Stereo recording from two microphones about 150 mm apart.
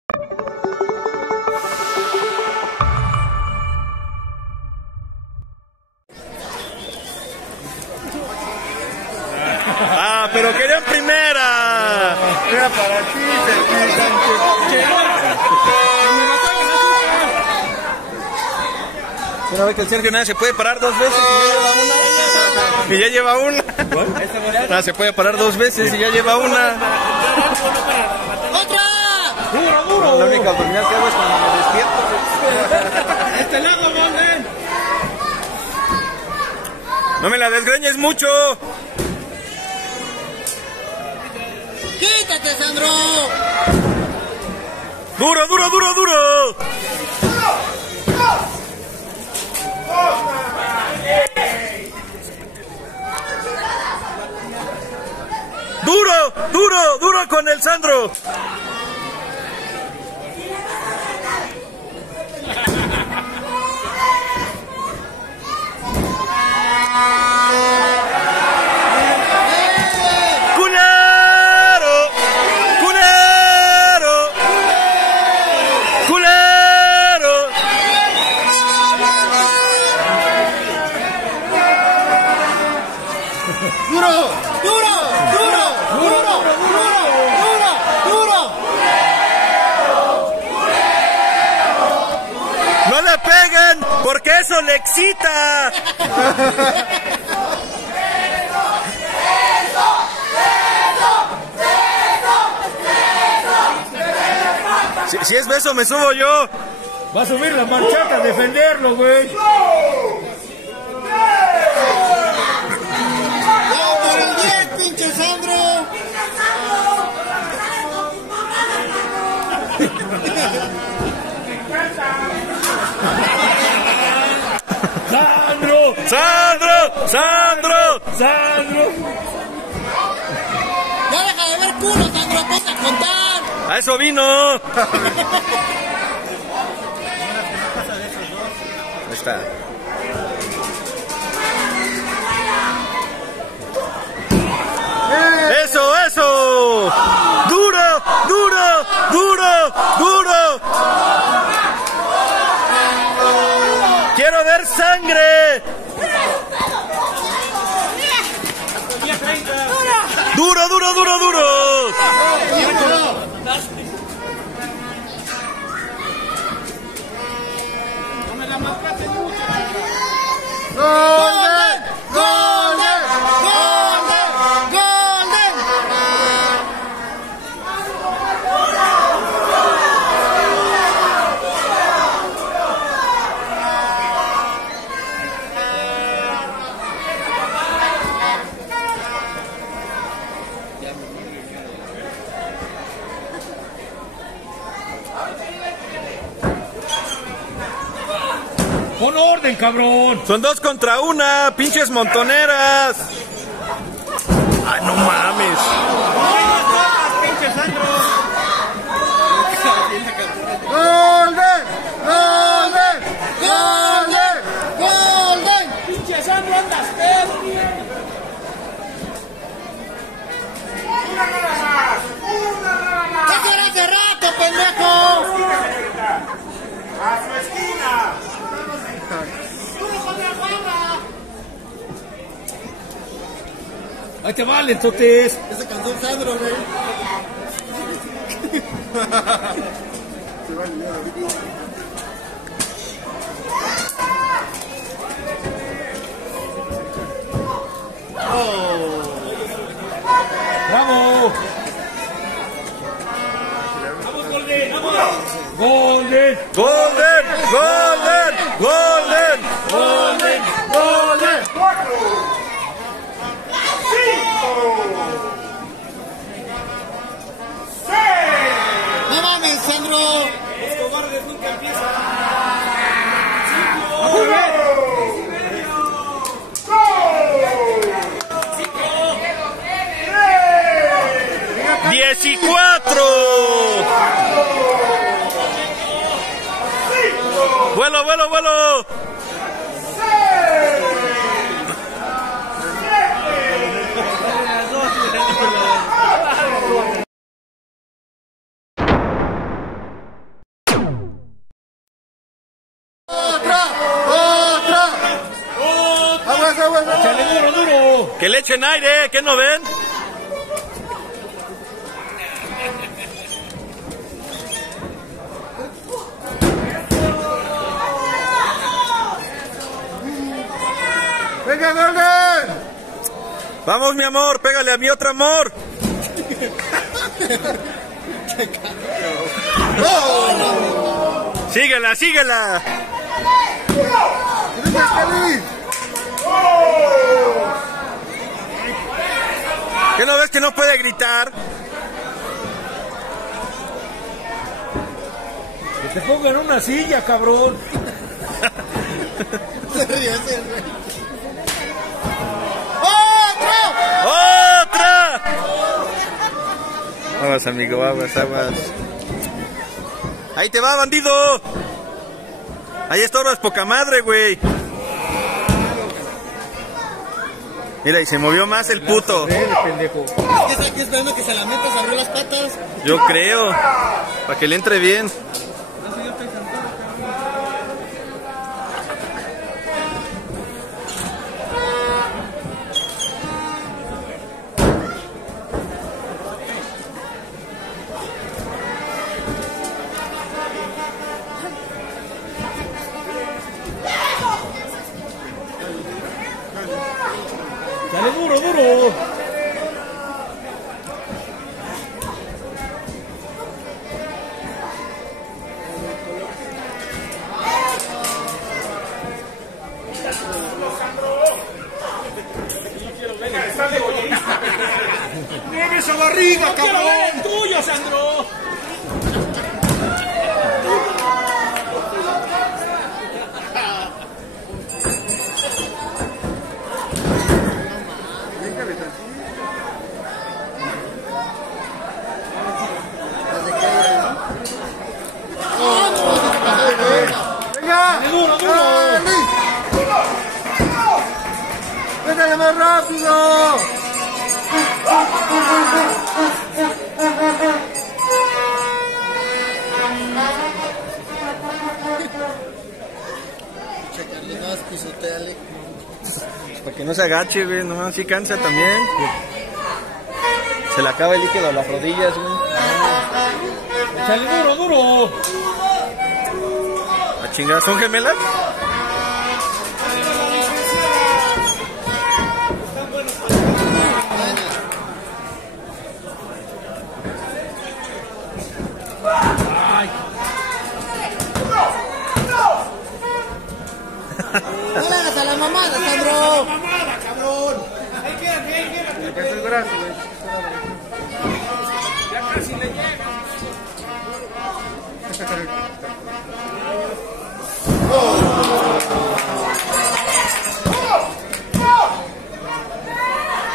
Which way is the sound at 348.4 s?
10° right (ahead or behind).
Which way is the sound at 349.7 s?
25° right (ahead or behind).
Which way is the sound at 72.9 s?
20° right (ahead or behind).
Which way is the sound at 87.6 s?
50° right (ahead or behind).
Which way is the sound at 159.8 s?
10° right (ahead or behind).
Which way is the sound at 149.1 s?
5° right (ahead or behind).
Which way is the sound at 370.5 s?
50° right (ahead or behind).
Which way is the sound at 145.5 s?
10° left (ahead or behind).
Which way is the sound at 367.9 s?
20° right (ahead or behind).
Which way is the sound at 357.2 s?
15° right (ahead or behind).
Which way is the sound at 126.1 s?
10° right (ahead or behind).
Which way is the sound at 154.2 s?
10° left (ahead or behind).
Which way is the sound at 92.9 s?
25° right (ahead or behind).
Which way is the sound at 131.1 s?
35° right (ahead or behind).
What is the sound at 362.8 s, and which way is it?
A man's voice, 15° right (ahead or behind).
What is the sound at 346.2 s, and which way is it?
A woman's voice, 90° left.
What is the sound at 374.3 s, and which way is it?
Speech, 10° left (ahead or behind).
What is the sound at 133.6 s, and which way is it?
A man's voice, 10° right (ahead or behind).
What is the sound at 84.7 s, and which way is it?
Music, 45° right (ahead or behind).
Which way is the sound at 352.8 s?
30° right (ahead or behind).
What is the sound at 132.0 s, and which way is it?
Speech, 40° right (ahead or behind).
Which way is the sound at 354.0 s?
10° right (ahead or behind).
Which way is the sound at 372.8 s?
15° right (ahead or behind).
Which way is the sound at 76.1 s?
10° right (ahead or behind).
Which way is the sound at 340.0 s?
20° right (ahead or behind).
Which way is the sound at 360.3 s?
25° right (ahead or behind).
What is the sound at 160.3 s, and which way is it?
A man's voice, 25° right (ahead or behind).